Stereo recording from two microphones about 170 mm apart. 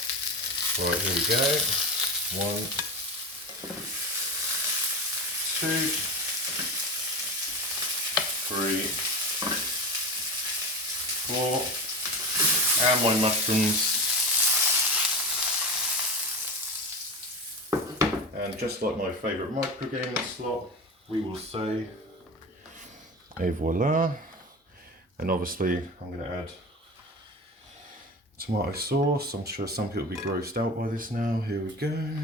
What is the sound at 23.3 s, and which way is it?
Speech, 50° right (ahead or behind).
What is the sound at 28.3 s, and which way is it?
Speech, 65° right (ahead or behind).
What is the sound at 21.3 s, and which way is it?
Speech, 35° right (ahead or behind).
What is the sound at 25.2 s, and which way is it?
Speech, 60° right (ahead or behind).